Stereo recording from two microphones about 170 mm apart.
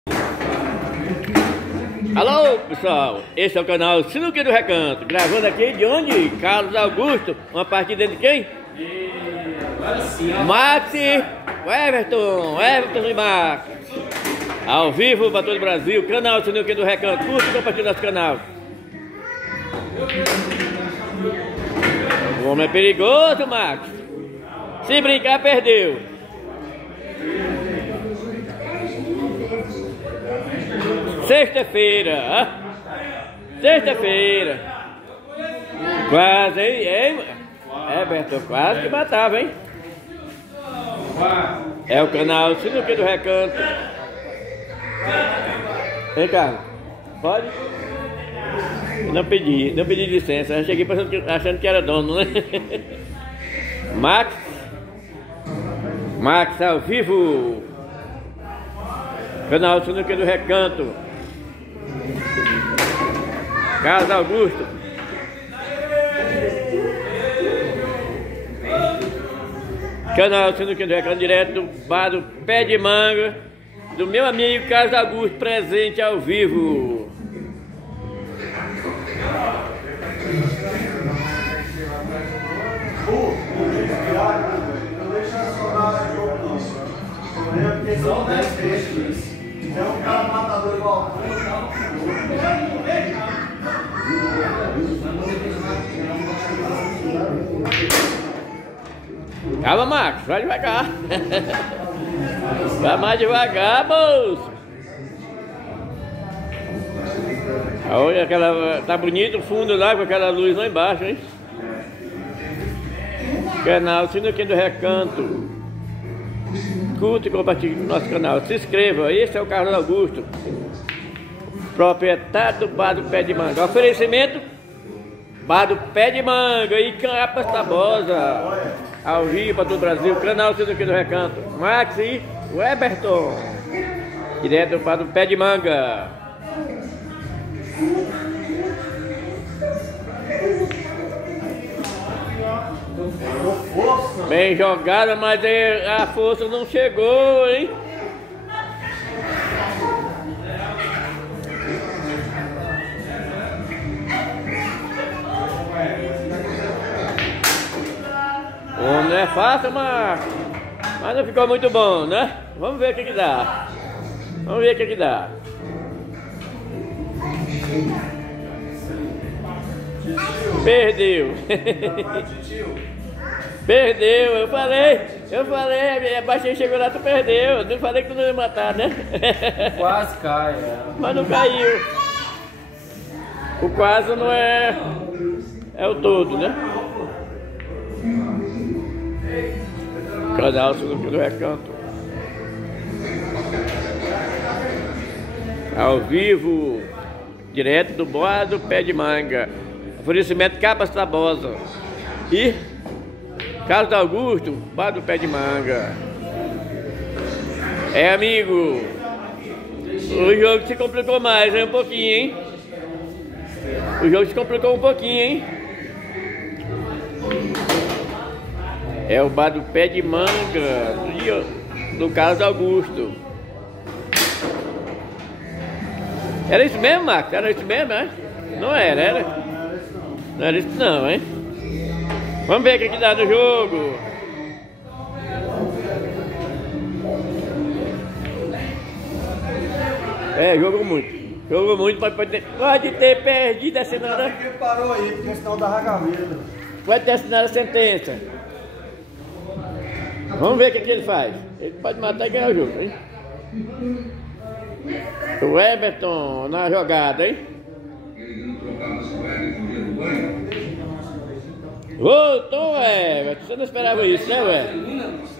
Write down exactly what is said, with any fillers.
Alô, pessoal, esse é o canal Sinuca do Recanto, gravando aqui de onde? Carlos Augusto, uma partida de quem? E... Agora sim, ó. Max, Everton, Everton e Max. Ao vivo para todo o Brasil, canal Sinuca do Recanto, curta e compartilha nosso canal. O homem é perigoso, Max. Se brincar, perdeu. Sexta-feira, sexta-feira. Quase, hein? hein? É, Berto, quase que matava, hein? É o canal Sinuca do Recanto. Vem cá, pode? Não pedi, não pedi licença. Eu cheguei pensando que, achando que era dono, né? Max, Max ao vivo. Canal Sinuca do Recanto. Carlos Augusto. Canal Sinuca do Recanto, direto do bar do Pé de Manga, do meu amigo Carlos Augusto, presente ao vivo. São dez peixes. É um cara matador igual. Calma, Max, vai devagar. Vai mais devagar, moço. Olha aquela. Tá bonito o fundo lá com aquela luz lá embaixo, hein? Canal Sinuca do Recanto. Curta e compartilhe no nosso canal. Se inscreva. Esse é o Carlos Augusto, proprietário do bar do Pé de Manga. Oferecimento bar do Pé de Manga e Canapas Tabosa. Ao vivo para todo o Brasil. Canal Sinuca do Recanto. Max e Everton. Direto do bar do Pé de Manga. Bem jogada, mas a força não chegou, hein? Oh, não é fácil, mas... mas não ficou muito bom, né? Vamos ver o que que dá. Vamos ver o que que dá. Perdeu. Perdeu, eu falei, eu falei, a baixinha chegou lá, tu perdeu. Eu não falei que tu não ia matar, né? Quase cai, é. Mas não caiu. O quase não é, é o todo, né? Canal Sinuca do Recanto. Ao vivo, direto do bar do Pé de Manga. Oferecimento Capas Tabosa e Carlos Augusto, bar do Pé de Manga. É, amigo, o jogo se complicou mais, hein? Um pouquinho, hein? O jogo se complicou um pouquinho, hein? É o bar do Pé de Manga do, do Carlos Augusto. Era isso mesmo, Marcos? Era isso mesmo, né? Não era, era? Não era isso não, hein? Vamos ver o que que dá no jogo. É, jogou muito. Jogou muito, pode, pode, ter, pode ter perdido a sentença. Por que parou aí? Porque senão dava gaveta. Pode ter assinado a sentença. Vamos ver o que que ele faz. Ele pode matar e ganhar o jogo, hein? O Everton na jogada, hein? Voltou, Everton. Você não esperava isso, né, Everton?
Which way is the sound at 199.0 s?
Centre (ahead or behind).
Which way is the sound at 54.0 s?
5° left (ahead or behind).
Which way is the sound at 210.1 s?
5° right (ahead or behind).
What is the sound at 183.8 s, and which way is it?
Speech, 5° left (ahead or behind).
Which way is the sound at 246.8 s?
20° right (ahead or behind).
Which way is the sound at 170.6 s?
Centre (ahead or behind).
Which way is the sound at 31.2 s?
10° left (ahead or behind).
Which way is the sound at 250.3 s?
25° right (ahead or behind).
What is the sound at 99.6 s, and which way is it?
A man's voice, centre (ahead or behind).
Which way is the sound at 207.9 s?
Centre (ahead or behind).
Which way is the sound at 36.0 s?
10° left (ahead or behind).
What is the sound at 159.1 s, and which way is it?
A man's voice, centre (ahead or behind).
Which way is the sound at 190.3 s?
5° left (ahead or behind).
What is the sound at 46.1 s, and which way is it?
A man's voice, 15° left (ahead or behind).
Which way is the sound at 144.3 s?
Centre (ahead or behind).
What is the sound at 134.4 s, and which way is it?
A man's voice, 5° right (ahead or behind).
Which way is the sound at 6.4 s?
5° left (ahead or behind).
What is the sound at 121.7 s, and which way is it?
A man's voice, 5° left (ahead or behind).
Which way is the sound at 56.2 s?
10° left (ahead or behind).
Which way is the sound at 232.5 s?
5° right (ahead or behind).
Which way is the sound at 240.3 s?
15° right (ahead or behind).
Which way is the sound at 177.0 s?
Centre (ahead or behind).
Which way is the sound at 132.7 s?
5° right (ahead or behind).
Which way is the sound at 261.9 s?
30° right (ahead or behind).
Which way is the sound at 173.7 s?
5° left (ahead or behind).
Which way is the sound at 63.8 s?
5° left (ahead or behind).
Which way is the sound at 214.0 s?
5° right (ahead or behind).